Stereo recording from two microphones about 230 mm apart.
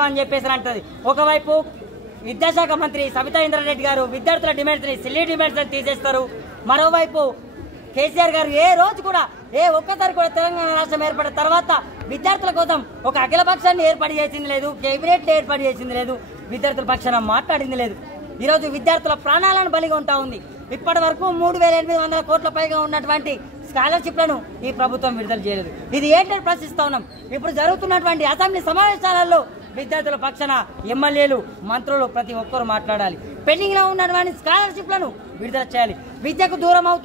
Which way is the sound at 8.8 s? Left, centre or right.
Centre.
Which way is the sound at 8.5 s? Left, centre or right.
Right.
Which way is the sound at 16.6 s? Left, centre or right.
Right.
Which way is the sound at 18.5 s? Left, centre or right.
Right.